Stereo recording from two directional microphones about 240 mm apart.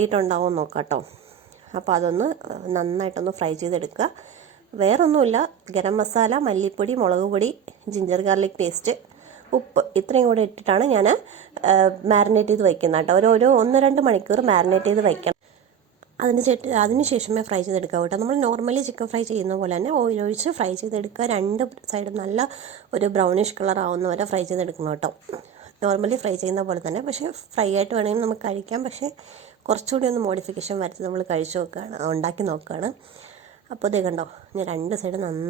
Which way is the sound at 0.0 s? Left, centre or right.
Right.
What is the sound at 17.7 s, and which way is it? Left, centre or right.
A woman's voice, right.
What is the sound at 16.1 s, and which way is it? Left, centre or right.
Speech, right.